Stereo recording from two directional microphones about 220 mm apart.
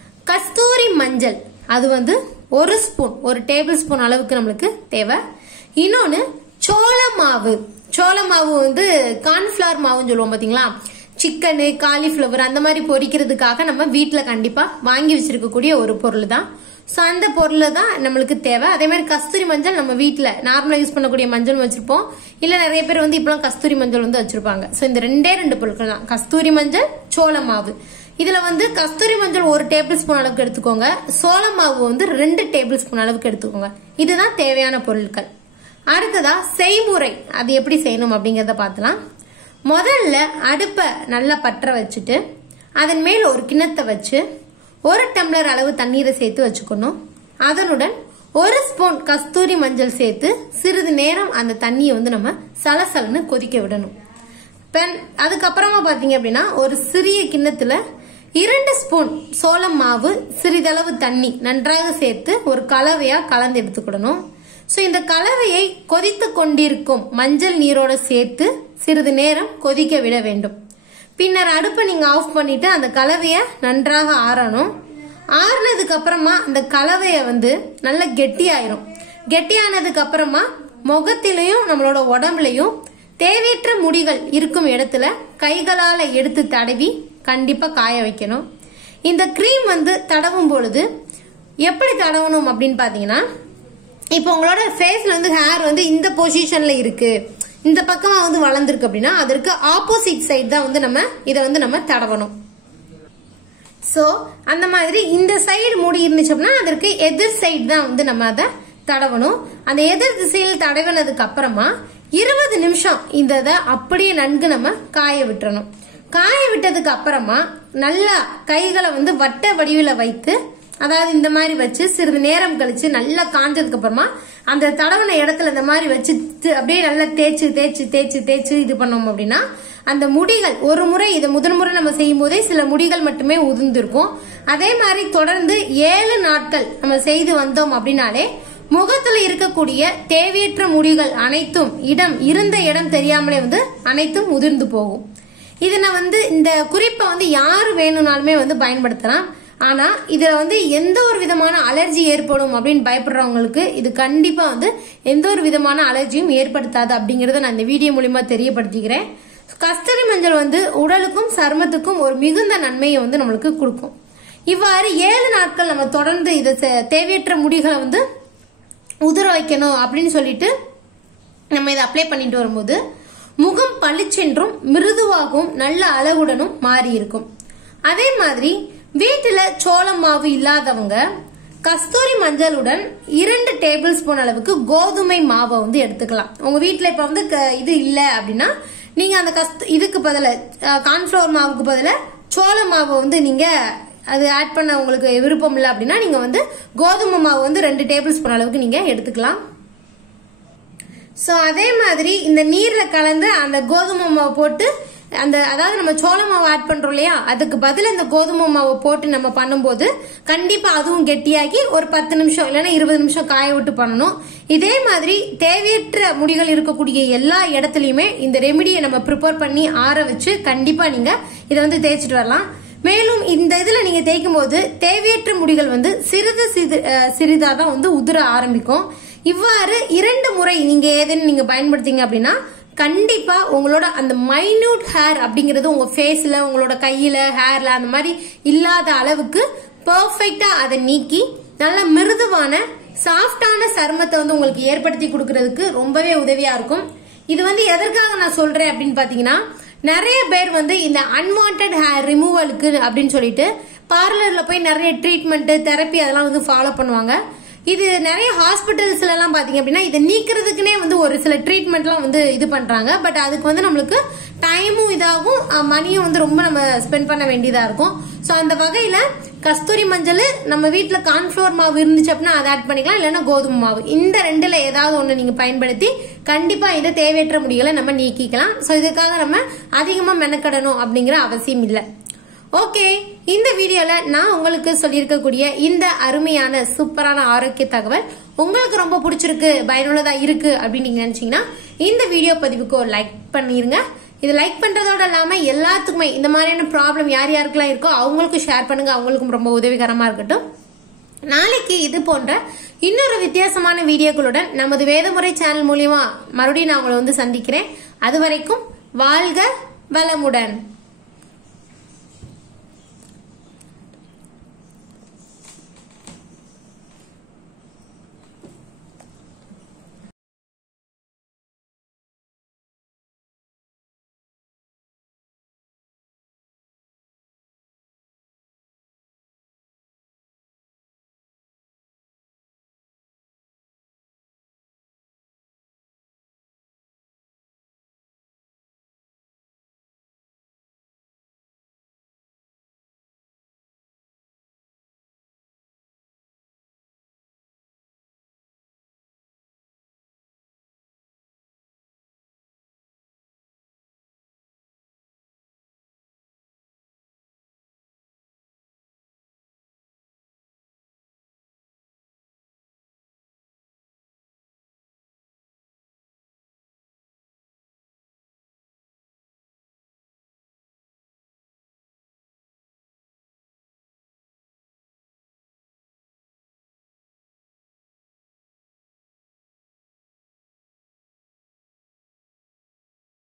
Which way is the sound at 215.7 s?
45° right (ahead or behind).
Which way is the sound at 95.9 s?
35° right (ahead or behind).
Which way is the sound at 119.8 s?
50° right (ahead or behind).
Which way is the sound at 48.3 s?
45° right (ahead or behind).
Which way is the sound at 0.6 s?
45° right (ahead or behind).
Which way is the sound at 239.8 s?
45° right (ahead or behind).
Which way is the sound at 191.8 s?
45° right (ahead or behind).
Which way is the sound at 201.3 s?
50° right (ahead or behind).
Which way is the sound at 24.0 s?
50° right (ahead or behind).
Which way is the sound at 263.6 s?
45° right (ahead or behind).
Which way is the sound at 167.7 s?
50° right (ahead or behind).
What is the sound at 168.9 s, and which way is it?
A woman's voice, 45° right (ahead or behind).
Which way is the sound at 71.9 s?
50° right (ahead or behind).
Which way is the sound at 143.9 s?
45° right (ahead or behind).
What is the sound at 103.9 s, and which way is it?
A woman's voice, 50° right (ahead or behind).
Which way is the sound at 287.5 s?
50° right (ahead or behind).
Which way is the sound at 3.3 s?
45° right (ahead or behind).